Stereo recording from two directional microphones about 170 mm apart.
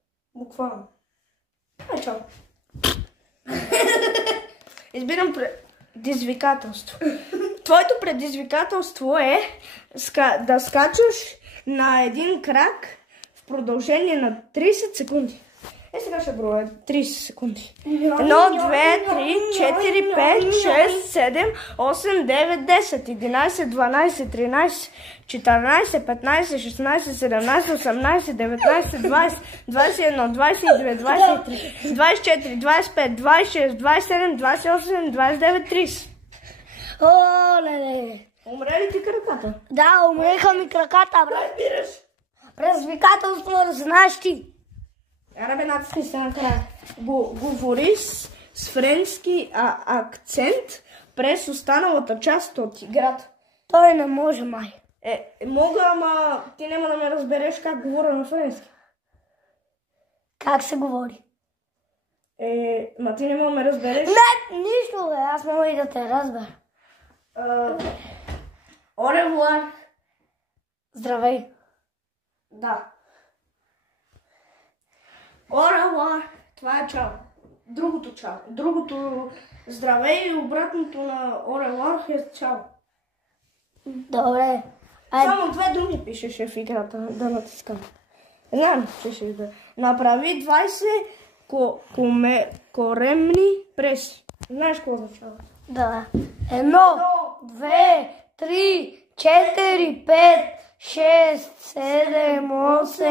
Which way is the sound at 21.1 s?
Centre (ahead or behind).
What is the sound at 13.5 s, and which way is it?
Speech, 35° right (ahead or behind).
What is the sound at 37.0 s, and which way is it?
Child singing, 60° right (ahead or behind).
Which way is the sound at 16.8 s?
55° right (ahead or behind).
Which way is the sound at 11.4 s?
70° right (ahead or behind).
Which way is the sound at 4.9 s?
Centre (ahead or behind).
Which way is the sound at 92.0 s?
45° right (ahead or behind).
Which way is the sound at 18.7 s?
Centre (ahead or behind).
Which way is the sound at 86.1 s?
45° right (ahead or behind).